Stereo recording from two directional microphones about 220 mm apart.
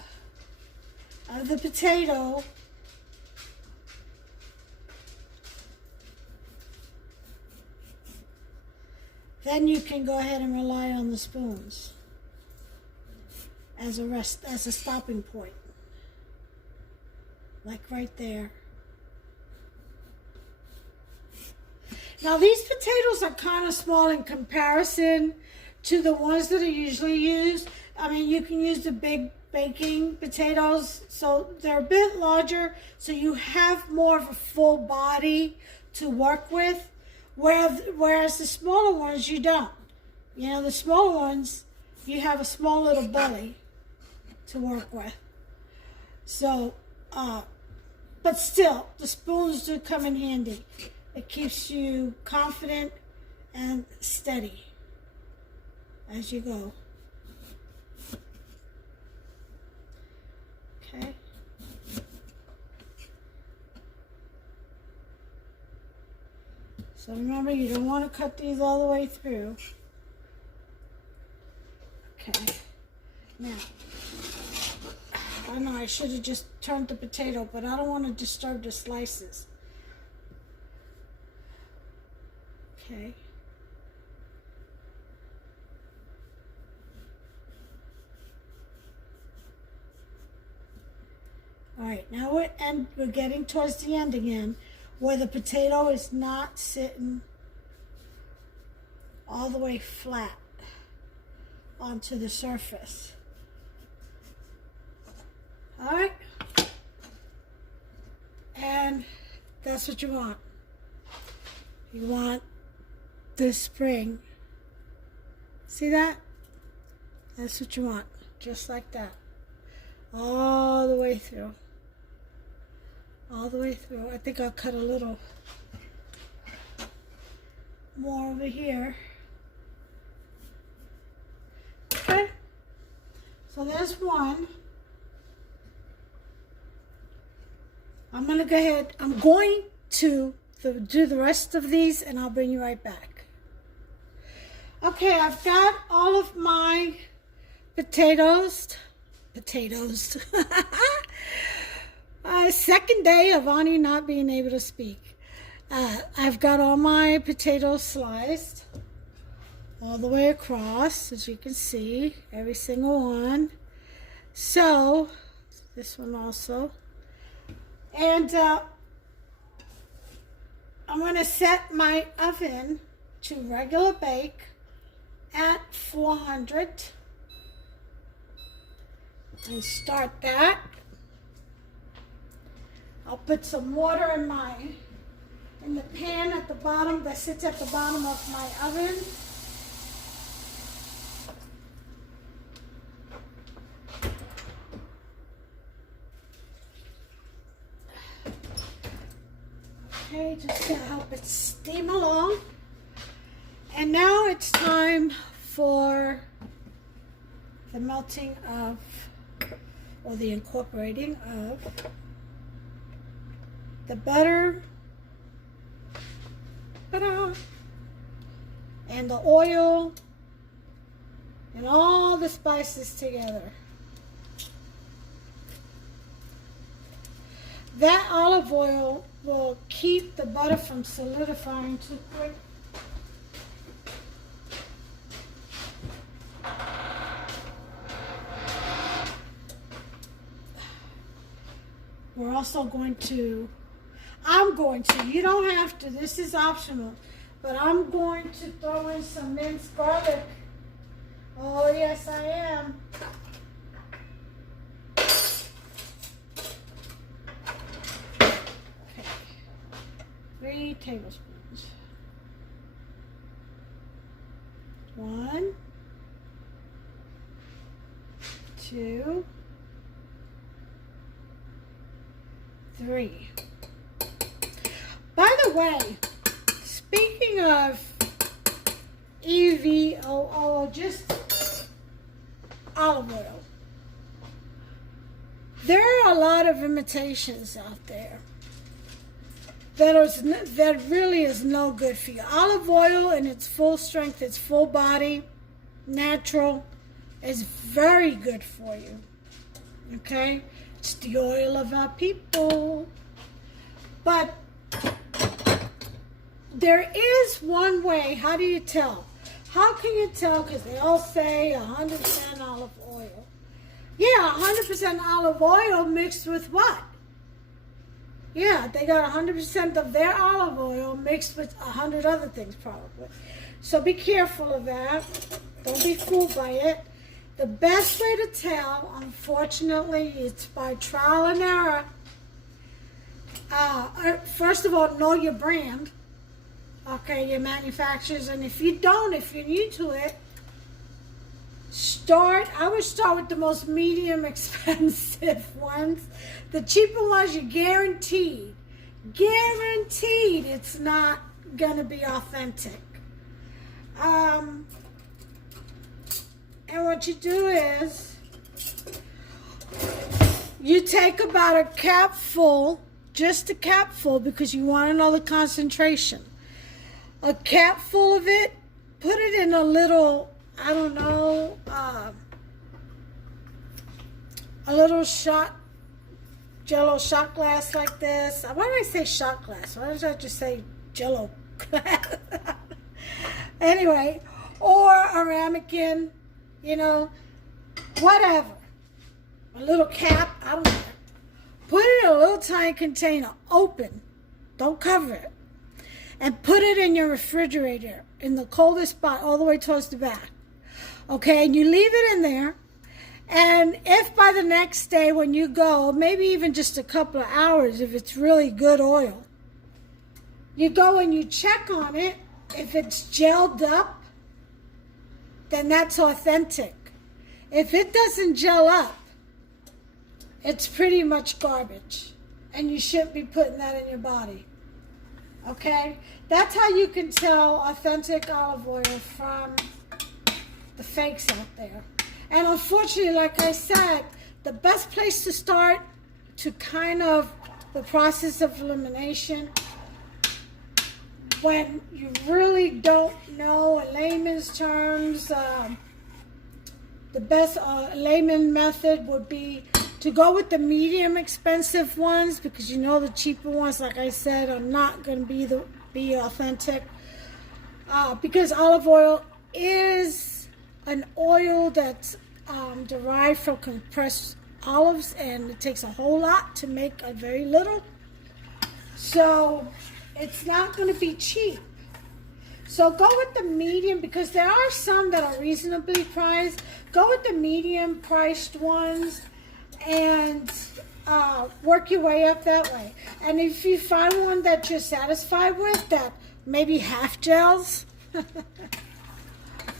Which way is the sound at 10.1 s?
30° right (ahead or behind).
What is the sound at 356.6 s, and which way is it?
Speech, 50° right (ahead or behind).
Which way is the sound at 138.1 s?
35° right (ahead or behind).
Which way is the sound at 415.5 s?
45° right (ahead or behind).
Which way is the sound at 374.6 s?
45° right (ahead or behind).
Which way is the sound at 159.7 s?
45° right (ahead or behind).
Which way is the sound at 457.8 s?
45° right (ahead or behind).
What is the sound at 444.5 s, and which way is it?
Female singing, 40° right (ahead or behind).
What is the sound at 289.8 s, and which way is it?
Speech, 45° right (ahead or behind).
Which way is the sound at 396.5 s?
45° right (ahead or behind).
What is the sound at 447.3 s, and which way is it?
A woman's voice, 40° right (ahead or behind).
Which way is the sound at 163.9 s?
50° right (ahead or behind).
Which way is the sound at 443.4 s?
40° right (ahead or behind).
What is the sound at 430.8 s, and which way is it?
A woman's voice, 40° right (ahead or behind).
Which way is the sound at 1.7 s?
30° right (ahead or behind).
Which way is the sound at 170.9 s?
30° right (ahead or behind).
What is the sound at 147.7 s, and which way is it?
Speech, 45° right (ahead or behind).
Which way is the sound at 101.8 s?
35° right (ahead or behind).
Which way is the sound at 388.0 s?
50° right (ahead or behind).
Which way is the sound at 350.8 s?
45° right (ahead or behind).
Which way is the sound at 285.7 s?
45° right (ahead or behind).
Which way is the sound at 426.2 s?
40° right (ahead or behind).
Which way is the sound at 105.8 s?
40° right (ahead or behind).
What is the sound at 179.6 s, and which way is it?
A woman's voice, 40° right (ahead or behind).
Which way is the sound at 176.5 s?
30° right (ahead or behind).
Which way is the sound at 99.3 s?
40° right (ahead or behind).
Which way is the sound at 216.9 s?
50° right (ahead or behind).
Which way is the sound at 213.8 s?
35° right (ahead or behind).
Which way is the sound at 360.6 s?
50° right (ahead or behind).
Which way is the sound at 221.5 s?
45° right (ahead or behind).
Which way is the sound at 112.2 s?
50° right (ahead or behind).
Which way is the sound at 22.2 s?
30° right (ahead or behind).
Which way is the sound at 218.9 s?
45° right (ahead or behind).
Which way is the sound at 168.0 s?
35° right (ahead or behind).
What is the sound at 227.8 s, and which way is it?
A woman's voice, 45° right (ahead or behind).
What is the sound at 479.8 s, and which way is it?
Speech, 40° right (ahead or behind).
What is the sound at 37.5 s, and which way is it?
Speech, 30° right (ahead or behind).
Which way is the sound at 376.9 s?
50° right (ahead or behind).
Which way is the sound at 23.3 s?
35° right (ahead or behind).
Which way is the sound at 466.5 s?
50° right (ahead or behind).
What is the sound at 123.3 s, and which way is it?
Speech, 45° right (ahead or behind).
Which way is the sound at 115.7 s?
40° right (ahead or behind).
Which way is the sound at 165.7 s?
45° right (ahead or behind).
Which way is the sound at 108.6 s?
40° right (ahead or behind).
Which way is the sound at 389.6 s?
50° right (ahead or behind).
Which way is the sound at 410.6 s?
45° right (ahead or behind).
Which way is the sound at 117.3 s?
40° right (ahead or behind).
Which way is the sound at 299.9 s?
45° right (ahead or behind).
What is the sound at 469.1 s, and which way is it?
A woman's voice, 30° right (ahead or behind).